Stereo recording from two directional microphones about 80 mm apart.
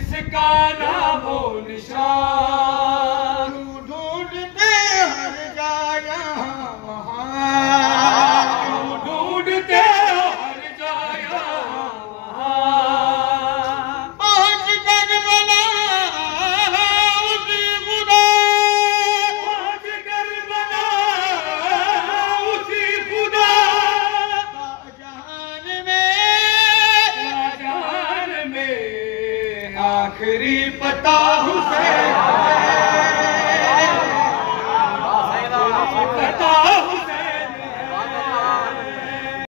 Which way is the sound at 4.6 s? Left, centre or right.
Right.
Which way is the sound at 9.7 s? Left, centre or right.
Right.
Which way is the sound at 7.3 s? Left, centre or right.
Right.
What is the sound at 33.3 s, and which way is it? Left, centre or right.
Music, right.